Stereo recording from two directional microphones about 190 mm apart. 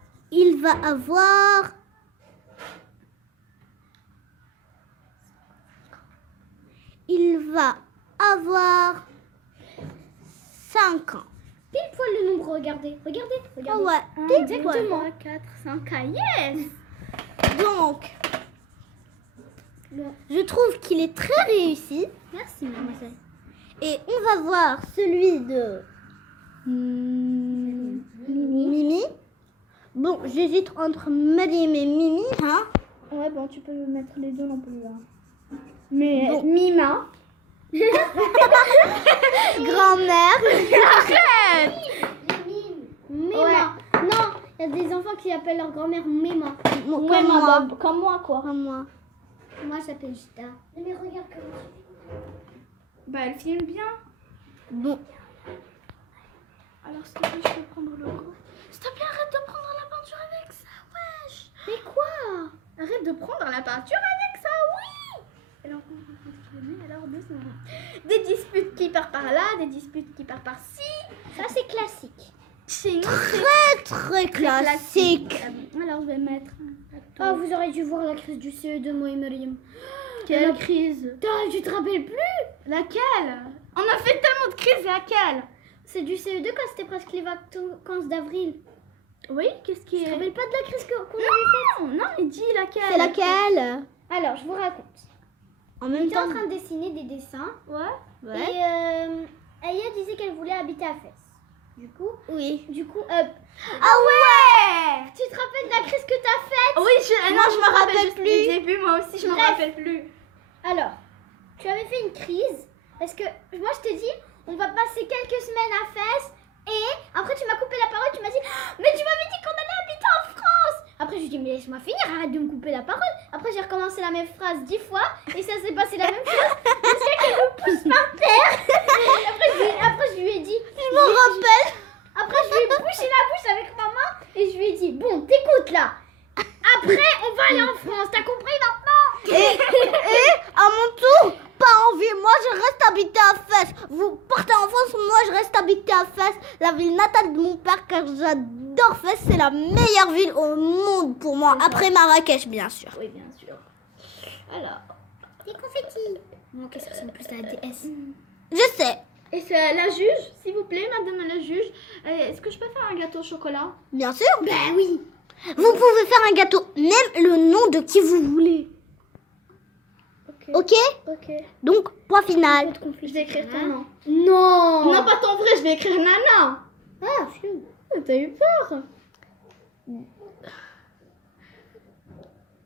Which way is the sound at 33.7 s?
30° right (ahead or behind).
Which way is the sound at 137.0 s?
25° left (ahead or behind).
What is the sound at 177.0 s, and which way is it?
A child's voice, 45° left (ahead or behind).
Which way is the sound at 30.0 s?
10° left (ahead or behind).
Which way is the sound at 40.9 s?
60° right (ahead or behind).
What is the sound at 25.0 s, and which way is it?
A woman's voice, 40° left (ahead or behind).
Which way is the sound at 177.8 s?
35° right (ahead or behind).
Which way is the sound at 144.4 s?
15° right (ahead or behind).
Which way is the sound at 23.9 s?
15° right (ahead or behind).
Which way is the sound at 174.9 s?
35° right (ahead or behind).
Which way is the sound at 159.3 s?
55° right (ahead or behind).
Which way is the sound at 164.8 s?
Centre (ahead or behind).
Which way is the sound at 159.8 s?
55° right (ahead or behind).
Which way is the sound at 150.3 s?
15° left (ahead or behind).